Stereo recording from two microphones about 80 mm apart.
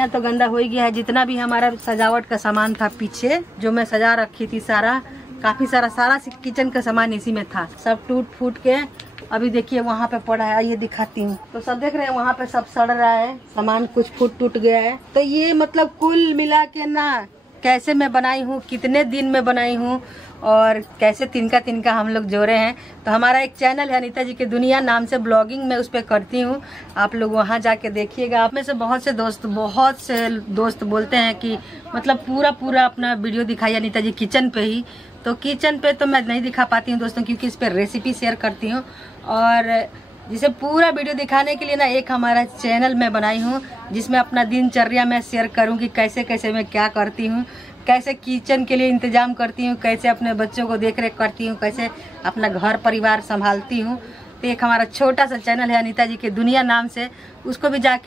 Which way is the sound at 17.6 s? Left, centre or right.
Centre.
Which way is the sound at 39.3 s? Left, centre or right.
Centre.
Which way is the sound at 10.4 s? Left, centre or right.
Right.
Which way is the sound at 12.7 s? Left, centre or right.
Right.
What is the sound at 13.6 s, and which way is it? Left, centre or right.
Speech, right.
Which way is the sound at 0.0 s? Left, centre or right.
Left.